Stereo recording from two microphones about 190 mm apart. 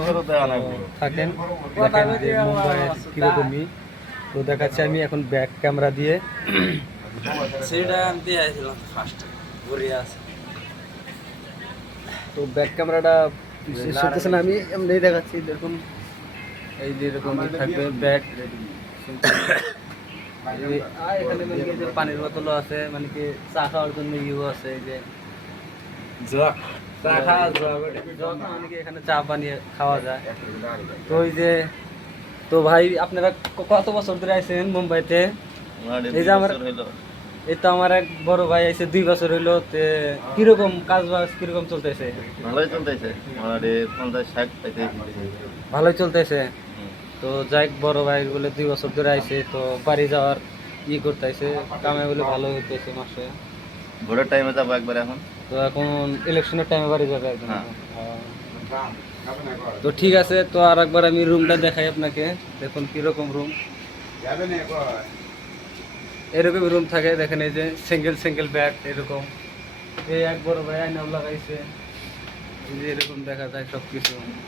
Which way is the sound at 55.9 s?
20° left (ahead or behind).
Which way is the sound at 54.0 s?
10° right (ahead or behind).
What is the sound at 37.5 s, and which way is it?
A man's voice, 10° left (ahead or behind).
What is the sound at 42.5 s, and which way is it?
Speech, 10° right (ahead or behind).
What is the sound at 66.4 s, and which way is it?
A man's voice, 10° left (ahead or behind).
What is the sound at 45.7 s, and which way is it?
A man's voice, 15° left (ahead or behind).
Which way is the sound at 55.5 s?
20° left (ahead or behind).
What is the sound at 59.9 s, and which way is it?
A man's voice, 25° left (ahead or behind).